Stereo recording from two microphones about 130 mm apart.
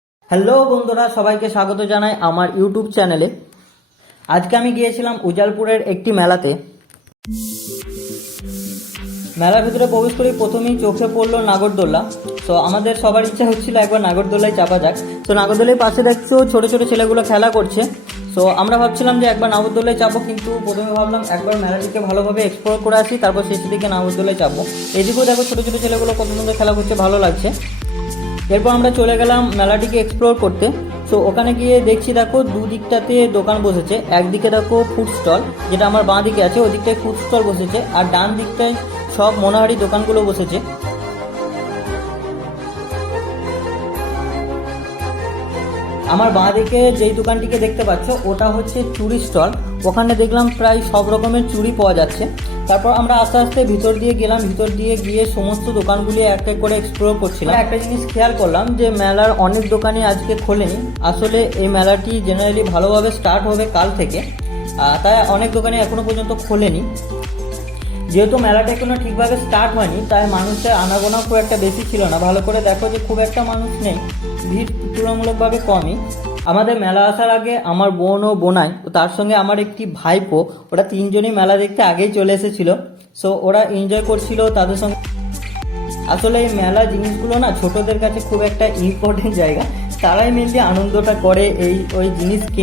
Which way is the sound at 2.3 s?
25° left (ahead or behind).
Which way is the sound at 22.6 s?
Centre (ahead or behind).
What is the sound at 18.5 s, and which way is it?
A woman's voice, 40° left (ahead or behind).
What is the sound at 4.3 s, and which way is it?
Speech, 50° left (ahead or behind).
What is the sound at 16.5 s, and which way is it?
A woman's voice, 35° left (ahead or behind).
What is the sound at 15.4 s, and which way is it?
A woman's voice, 30° left (ahead or behind).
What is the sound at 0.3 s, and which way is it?
Speech, 60° left (ahead or behind).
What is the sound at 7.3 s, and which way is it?
Music, centre (ahead or behind).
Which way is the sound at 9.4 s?
50° left (ahead or behind).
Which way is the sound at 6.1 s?
20° left (ahead or behind).